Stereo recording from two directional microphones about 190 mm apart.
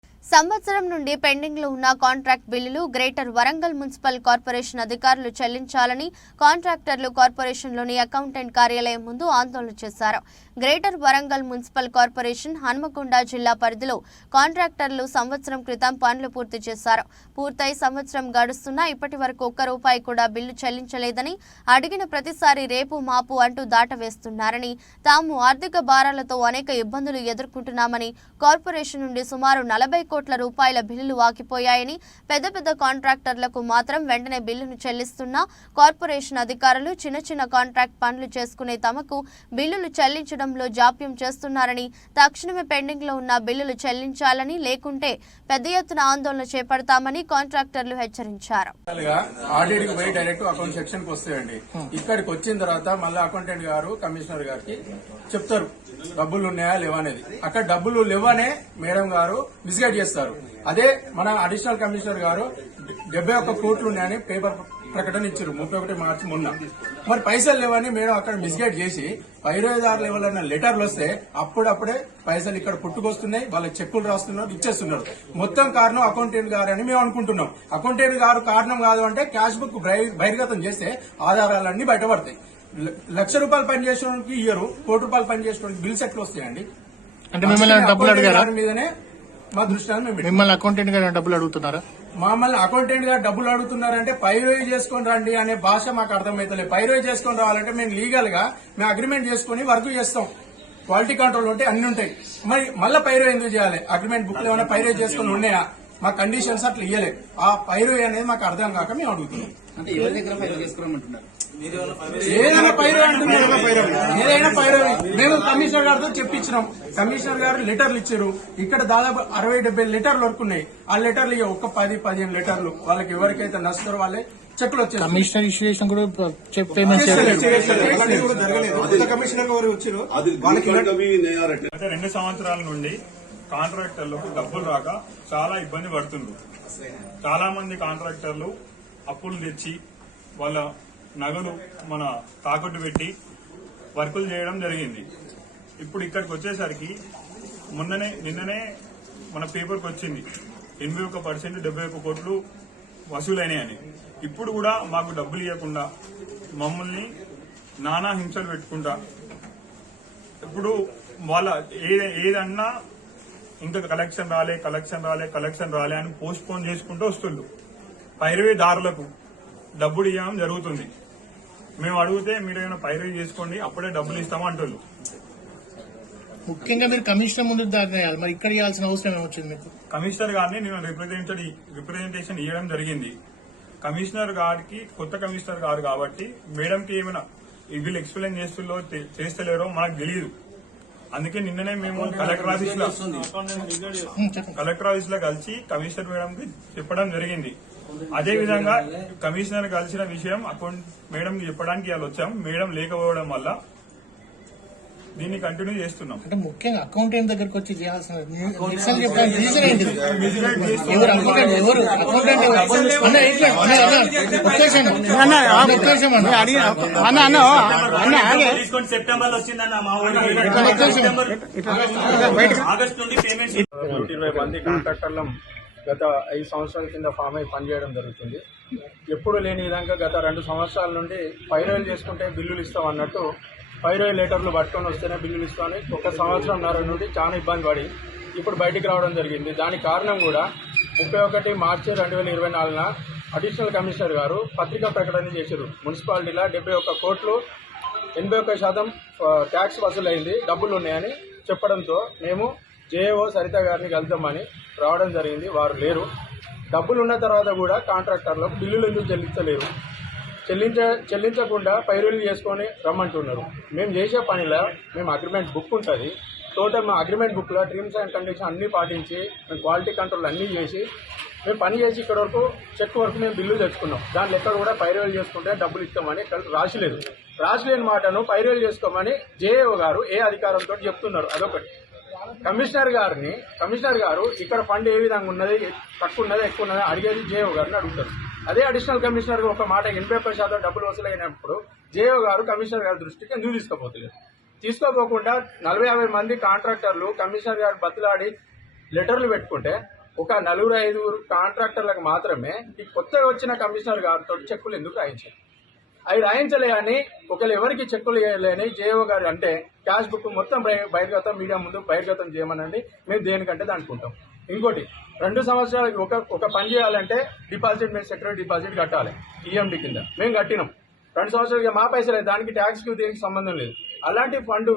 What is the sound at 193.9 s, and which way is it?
Speech, 45° left (ahead or behind).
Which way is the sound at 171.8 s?
10° left (ahead or behind).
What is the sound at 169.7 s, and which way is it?
A man's voice, 5° left (ahead or behind).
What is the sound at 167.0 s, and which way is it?
A man's voice, 10° left (ahead or behind).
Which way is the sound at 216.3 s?
Centre (ahead or behind).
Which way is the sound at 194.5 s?
5° left (ahead or behind).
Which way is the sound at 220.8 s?
55° left (ahead or behind).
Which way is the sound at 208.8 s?
55° left (ahead or behind).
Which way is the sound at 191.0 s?
Centre (ahead or behind).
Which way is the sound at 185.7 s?
5° left (ahead or behind).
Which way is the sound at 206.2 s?
55° left (ahead or behind).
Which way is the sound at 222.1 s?
Centre (ahead or behind).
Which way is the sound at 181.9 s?
Centre (ahead or behind).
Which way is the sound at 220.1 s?
40° left (ahead or behind).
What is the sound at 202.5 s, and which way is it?
A man's voice, 5° left (ahead or behind).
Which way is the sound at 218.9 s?
10° left (ahead or behind).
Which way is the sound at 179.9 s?
10° left (ahead or behind).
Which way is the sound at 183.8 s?
5° left (ahead or behind).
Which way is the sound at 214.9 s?
Centre (ahead or behind).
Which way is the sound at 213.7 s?
50° left (ahead or behind).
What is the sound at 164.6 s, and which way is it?
A man's voice, 10° left (ahead or behind).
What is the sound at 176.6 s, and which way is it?
A man's voice, 45° left (ahead or behind).